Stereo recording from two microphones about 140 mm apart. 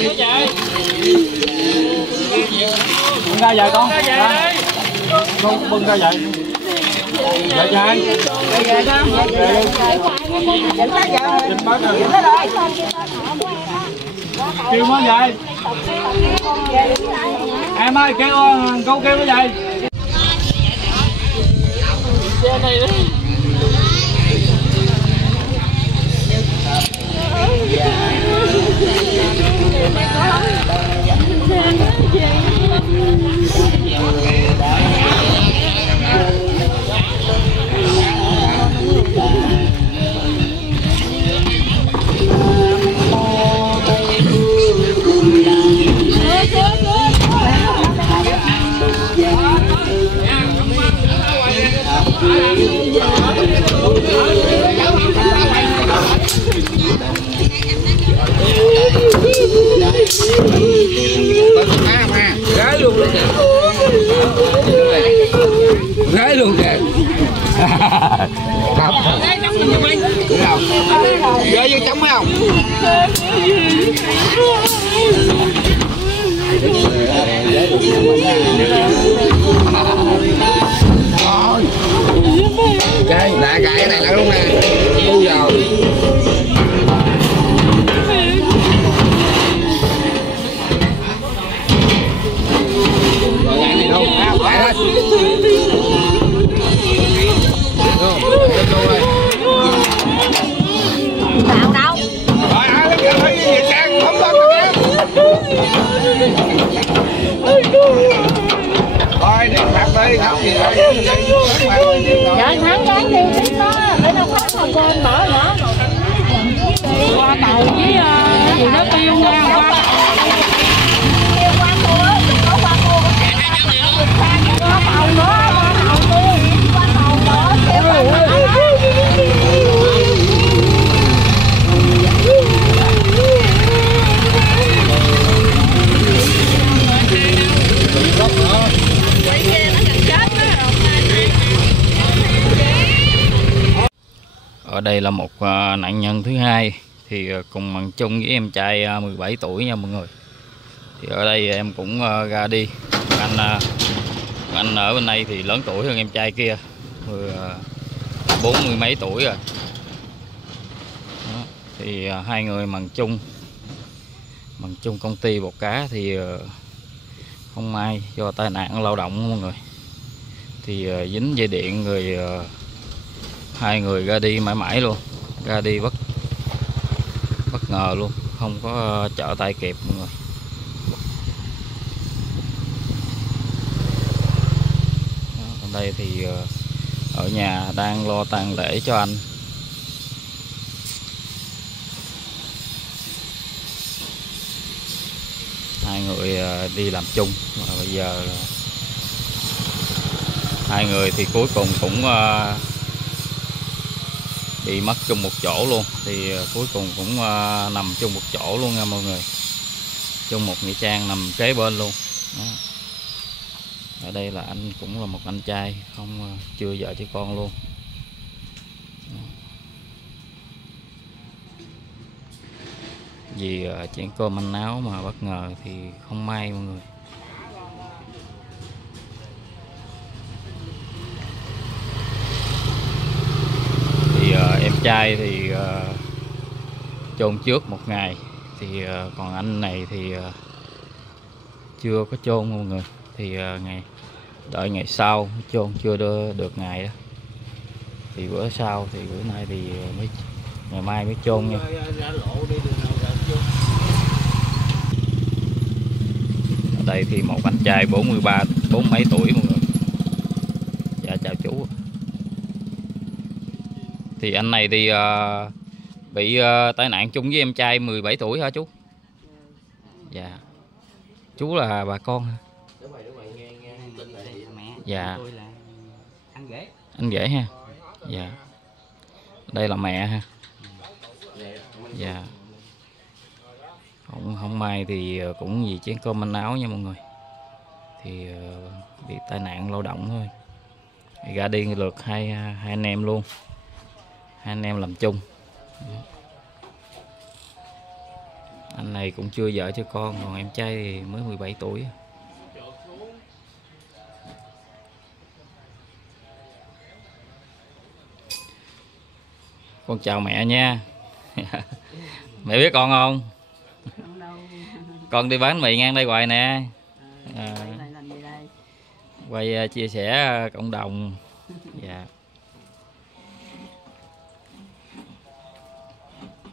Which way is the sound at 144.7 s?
20° right (ahead or behind).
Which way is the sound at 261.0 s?
15° left (ahead or behind).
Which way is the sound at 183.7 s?
20° right (ahead or behind).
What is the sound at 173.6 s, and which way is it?
Speech, centre (ahead or behind).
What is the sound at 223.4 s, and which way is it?
Speech, centre (ahead or behind).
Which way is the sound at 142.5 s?
90° left.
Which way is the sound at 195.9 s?
5° right (ahead or behind).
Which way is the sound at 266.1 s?
15° left (ahead or behind).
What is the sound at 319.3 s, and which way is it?
Speech, centre (ahead or behind).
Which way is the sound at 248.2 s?
15° left (ahead or behind).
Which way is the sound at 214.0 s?
Centre (ahead or behind).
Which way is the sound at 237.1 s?
5° left (ahead or behind).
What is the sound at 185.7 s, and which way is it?
Speech, centre (ahead or behind).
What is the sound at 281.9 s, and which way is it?
A man's voice, centre (ahead or behind).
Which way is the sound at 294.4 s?
10° left (ahead or behind).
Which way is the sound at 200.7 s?
5° left (ahead or behind).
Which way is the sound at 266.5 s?
Centre (ahead or behind).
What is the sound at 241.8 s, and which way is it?
Speech, 5° left (ahead or behind).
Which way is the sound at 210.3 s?
10° right (ahead or behind).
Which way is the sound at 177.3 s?
5° right (ahead or behind).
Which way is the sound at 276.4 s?
5° left (ahead or behind).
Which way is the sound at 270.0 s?
Centre (ahead or behind).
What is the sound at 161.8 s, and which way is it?
Speech, 5° left (ahead or behind).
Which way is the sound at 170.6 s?
5° left (ahead or behind).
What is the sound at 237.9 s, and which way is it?
Speech, 10° right (ahead or behind).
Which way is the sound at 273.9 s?
5° left (ahead or behind).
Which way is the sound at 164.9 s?
Centre (ahead or behind).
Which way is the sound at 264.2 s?
5° left (ahead or behind).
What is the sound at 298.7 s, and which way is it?
Speech, 5° right (ahead or behind).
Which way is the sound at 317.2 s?
10° left (ahead or behind).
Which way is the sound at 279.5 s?
5° left (ahead or behind).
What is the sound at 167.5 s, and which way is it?
Speech, centre (ahead or behind).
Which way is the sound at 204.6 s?
5° right (ahead or behind).